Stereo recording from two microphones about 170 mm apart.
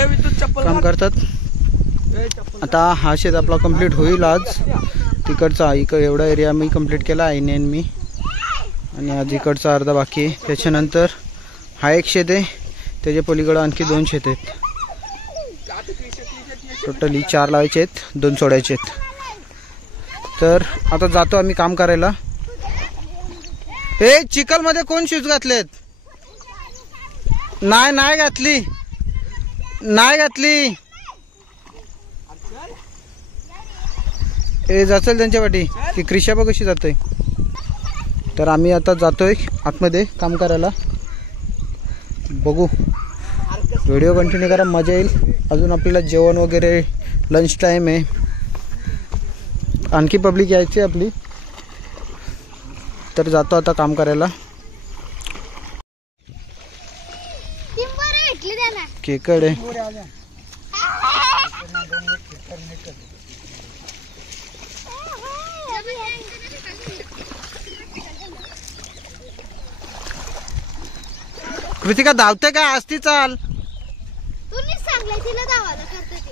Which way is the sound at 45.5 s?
55° left (ahead or behind).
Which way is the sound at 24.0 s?
5° right (ahead or behind).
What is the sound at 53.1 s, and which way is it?
Speech, 5° left (ahead or behind).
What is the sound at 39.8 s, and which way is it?
Speech, 20° right (ahead or behind).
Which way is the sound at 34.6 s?
5° right (ahead or behind).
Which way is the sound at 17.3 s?
10° right (ahead or behind).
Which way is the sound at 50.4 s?
30° right (ahead or behind).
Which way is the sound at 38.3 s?
Centre (ahead or behind).